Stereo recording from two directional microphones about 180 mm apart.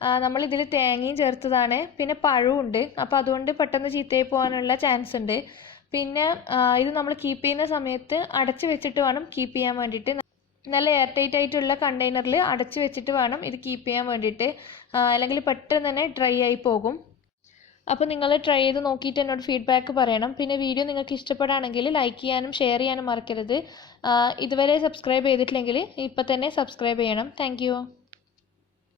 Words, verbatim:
നമ്മളിതിൽ തേങ്ങയും ചേർത്തതാണ്. പിന്നെ പഴവും ഉണ്ട്. അപ്പോൾ അതുകൊണ്ട് പെട്ടെന്ന് ചീത്തയായി പോകാനുള്ള ചാൻസ് ഉണ്ട്. പിന്നെ ഇത് നമ്മൾ കീപ്പ് ചെയ്യുന്ന സമയത്ത് അടച്ച് വെച്ചിട്ട് വേണം കീപ്പ് ചെയ്യാൻ വേണ്ടിയിട്ട്. നല്ല എയർ ടൈറ്റ് ആയിട്ടുള്ള കണ്ടെയ്നറിൽ അടച്ച് വെച്ചിട്ട് വേണം ഇത് കീപ്പ് ചെയ്യാൻ വേണ്ടിയിട്ട്. അല്ലെങ്കിൽ പെട്ടെന്ന് തന്നെ ഡ്രൈ ആയി പോകും. അപ്പോൾ നിങ്ങൾ ട്രൈ ചെയ്ത് നോക്കിയിട്ട് എന്നോട് ഫീഡ്ബാക്ക് പറയണം. പിന്നെ വീഡിയോ നിങ്ങൾക്ക് ഇഷ്ടപ്പെടുകയാണെങ്കിൽ ലൈക്ക് ചെയ്യാനും ഷെയർ ചെയ്യാനും മറക്കരുത്. ഇതുവരെ സബ്സ്ക്രൈബ് ചെയ്തിട്ടില്ലെങ്കിൽ ഇപ്പോൾ തന്നെ സബ്സ്ക്രൈബ് ചെയ്യണം. താങ്ക്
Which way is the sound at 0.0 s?
30° left (ahead or behind).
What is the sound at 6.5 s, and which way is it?
A woman's voice, 30° left (ahead or behind).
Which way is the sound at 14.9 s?
30° left (ahead or behind).